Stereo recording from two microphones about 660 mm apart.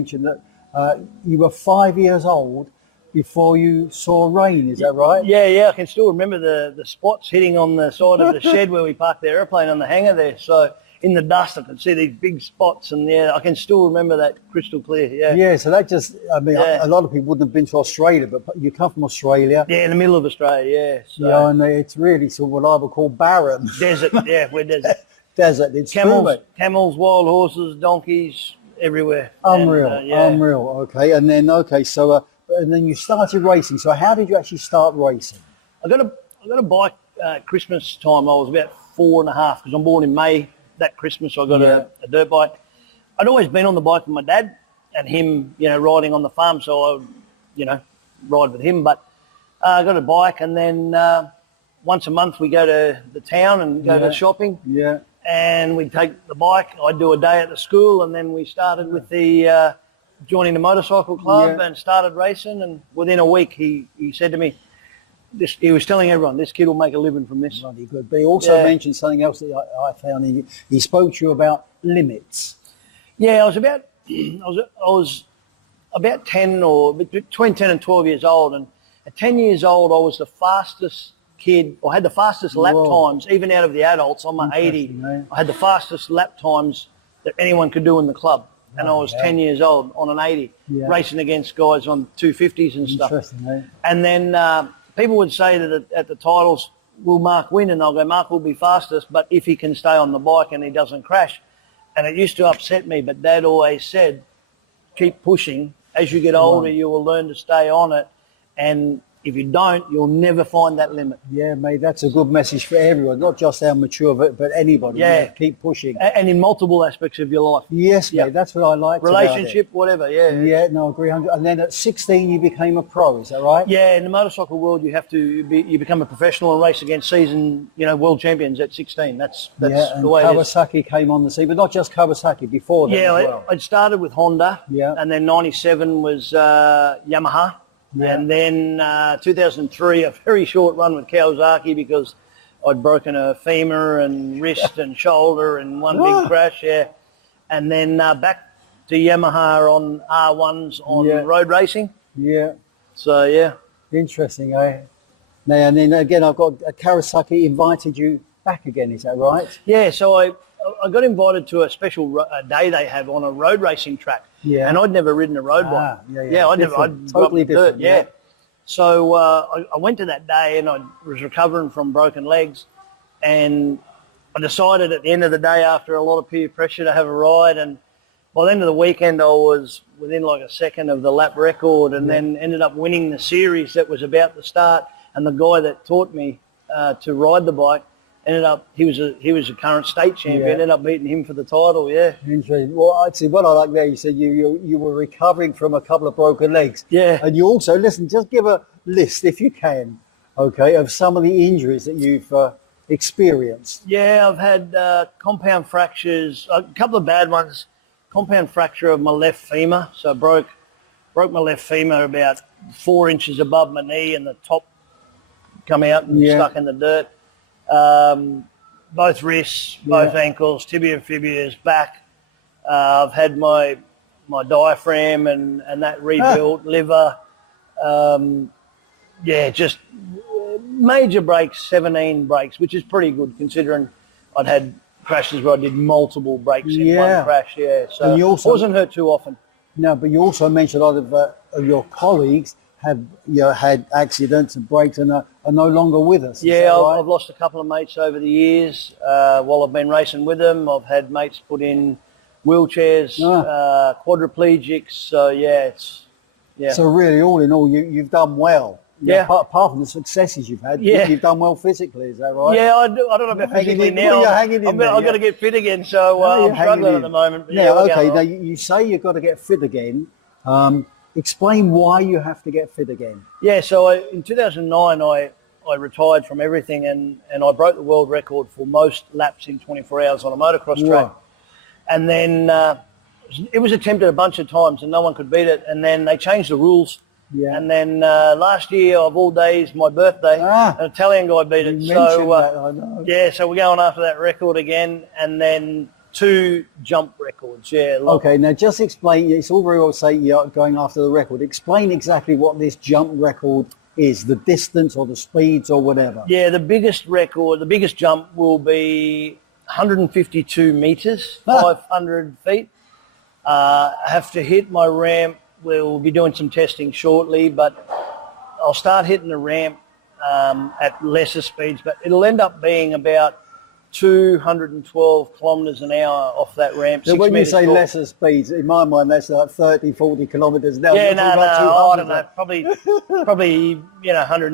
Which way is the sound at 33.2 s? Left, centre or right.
Left.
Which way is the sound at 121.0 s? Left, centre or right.
Left.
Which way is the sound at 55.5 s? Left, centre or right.
Right.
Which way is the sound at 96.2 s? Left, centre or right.
Right.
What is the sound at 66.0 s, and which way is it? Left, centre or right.
A man's voice, right.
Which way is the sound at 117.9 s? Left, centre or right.
Left.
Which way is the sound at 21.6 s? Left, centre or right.
Left.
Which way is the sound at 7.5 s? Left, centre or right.
Right.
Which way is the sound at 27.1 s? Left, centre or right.
Right.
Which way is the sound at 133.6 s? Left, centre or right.
Right.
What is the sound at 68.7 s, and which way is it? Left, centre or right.
Speech, left.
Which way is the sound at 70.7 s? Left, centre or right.
Left.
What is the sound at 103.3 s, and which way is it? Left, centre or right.
A man's voice, right.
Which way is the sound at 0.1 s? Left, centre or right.
Left.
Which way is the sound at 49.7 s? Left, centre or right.
Right.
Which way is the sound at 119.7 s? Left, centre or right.
Right.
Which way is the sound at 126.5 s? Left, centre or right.
Right.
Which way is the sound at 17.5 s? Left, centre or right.
Left.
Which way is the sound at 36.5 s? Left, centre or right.
Right.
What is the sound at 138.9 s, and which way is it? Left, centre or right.
Speech, centre.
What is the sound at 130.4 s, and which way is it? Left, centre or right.
Speech, left.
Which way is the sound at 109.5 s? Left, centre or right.
Right.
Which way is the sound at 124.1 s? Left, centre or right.
Right.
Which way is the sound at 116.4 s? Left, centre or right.
Right.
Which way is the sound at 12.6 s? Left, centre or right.
Right.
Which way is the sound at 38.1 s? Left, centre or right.
Right.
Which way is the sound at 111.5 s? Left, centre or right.
Left.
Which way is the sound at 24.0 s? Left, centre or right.
Right.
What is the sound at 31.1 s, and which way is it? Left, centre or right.
Speech, left.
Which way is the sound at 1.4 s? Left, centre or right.
Left.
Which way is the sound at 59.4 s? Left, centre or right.
Right.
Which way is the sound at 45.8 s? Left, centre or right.
Right.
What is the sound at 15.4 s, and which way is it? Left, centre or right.
Speech, left.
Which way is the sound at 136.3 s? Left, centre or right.
Right.